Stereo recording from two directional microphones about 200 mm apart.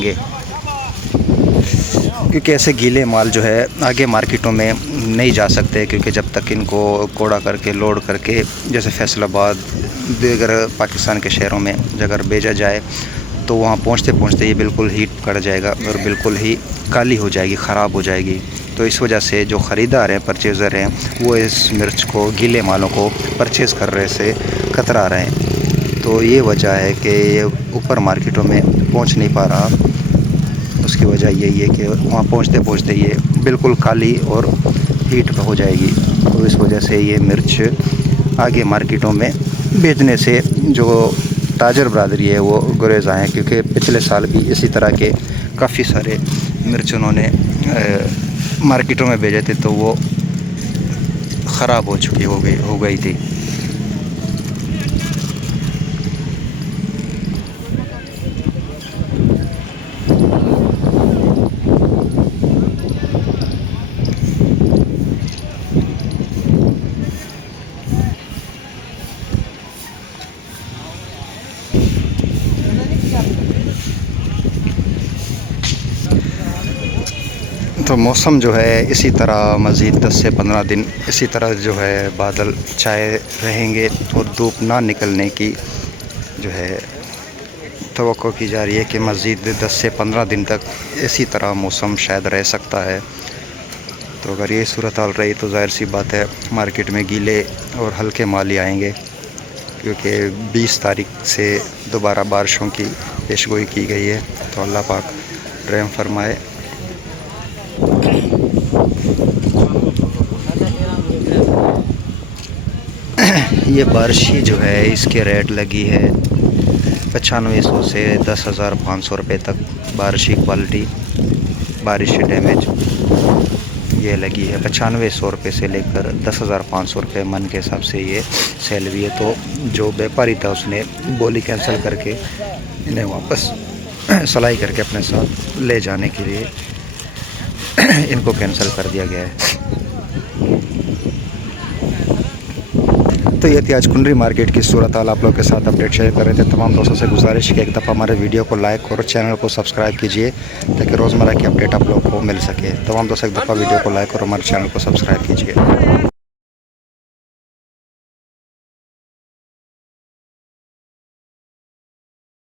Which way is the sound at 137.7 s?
10° right (ahead or behind).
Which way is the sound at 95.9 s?
5° left (ahead or behind).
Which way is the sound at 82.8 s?
10° right (ahead or behind).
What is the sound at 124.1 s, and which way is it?
Speech, 5° right (ahead or behind).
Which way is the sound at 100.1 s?
Centre (ahead or behind).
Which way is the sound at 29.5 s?
5° right (ahead or behind).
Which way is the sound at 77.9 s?
5° left (ahead or behind).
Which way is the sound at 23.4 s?
10° right (ahead or behind).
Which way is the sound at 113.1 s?
Centre (ahead or behind).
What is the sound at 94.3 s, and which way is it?
Speech, centre (ahead or behind).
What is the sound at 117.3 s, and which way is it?
Speech, centre (ahead or behind).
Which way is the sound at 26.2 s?
20° right (ahead or behind).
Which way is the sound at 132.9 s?
Centre (ahead or behind).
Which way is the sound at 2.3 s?
10° left (ahead or behind).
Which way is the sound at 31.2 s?
20° right (ahead or behind).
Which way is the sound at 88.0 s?
Centre (ahead or behind).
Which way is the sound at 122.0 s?
5° right (ahead or behind).